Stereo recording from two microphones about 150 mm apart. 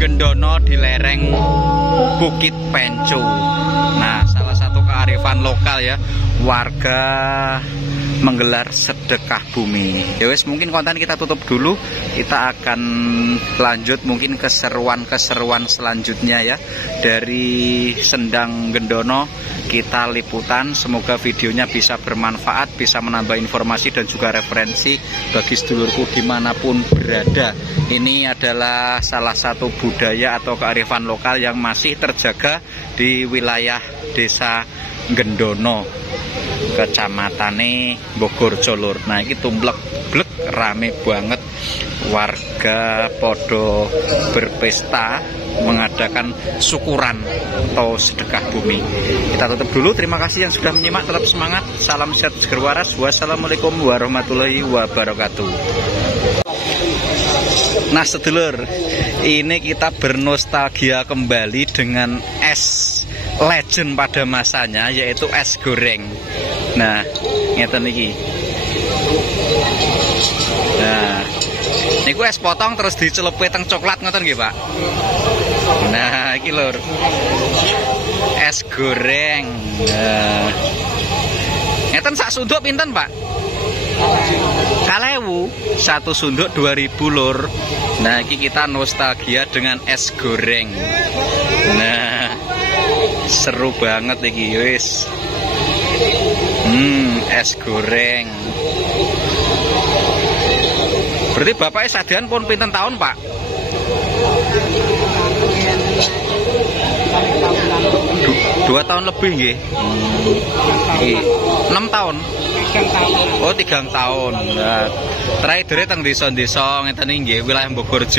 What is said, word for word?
Gendono di lereng Bukit Pencu. Nah, salah satu kearifan lokal ya, warga menggelar sedekah bumi. Ya wes, mungkin konten kita tutup dulu. Kita akan lanjut mungkin keseruan-keseruan selanjutnya ya. Dari Sendang Gendono kita liputan. Semoga videonya bisa bermanfaat, bisa menambah informasi dan juga referensi bagi sedulurku dimanapun berada. Ini adalah salah satu budaya atau kearifan lokal yang masih terjaga di wilayah Desa Gendono, Kecamatane Bogorjolur. Nah, ini tumblek-blek rame banget, warga podo berpesta mengadakan syukuran atau sedekah bumi. Kita tutup dulu. Terima kasih yang sudah menyimak. Tetap semangat. Salam sehat seger waras. Wassalamualaikum warahmatullahi wabarakatuh. Nah sedulur, ini kita bernostalgia kembali dengan es legend pada masanya, yaitu es goreng. Nah, ngeten iki. Nah, niku es potong terus dicelupi teng coklat ngoten nggih, Pak. Nah, iki lur. Es goreng. Nah. Ngeten sak sunduk pinten, Pak? Kalewu, satu sunduk dua ribu lur. Nah, ini kita nostalgia dengan es goreng. Nah, seru banget iki wis. Hmm, es goreng. Berarti bapaknya sadian pun pinten tahun, Pak? Du dua tahun lebih nggih. Enam tahun. Oh, tiga tahun. Nah, terakhir teng desa-desa ngeten nggih wilayah Bogorjo.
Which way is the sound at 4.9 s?
5° left (ahead or behind).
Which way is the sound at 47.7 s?
10° left (ahead or behind).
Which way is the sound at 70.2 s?
35° left (ahead or behind).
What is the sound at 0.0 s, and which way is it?
A man's voice, 10° left (ahead or behind).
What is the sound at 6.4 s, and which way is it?
A man's voice, 15° left (ahead or behind).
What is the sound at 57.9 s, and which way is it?
A man's voice, centre (ahead or behind).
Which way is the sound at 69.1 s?
90° left.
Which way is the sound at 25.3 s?
30° left (ahead or behind).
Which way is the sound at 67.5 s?
15° left (ahead or behind).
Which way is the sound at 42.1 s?
10° left (ahead or behind).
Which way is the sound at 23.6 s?
10° left (ahead or behind).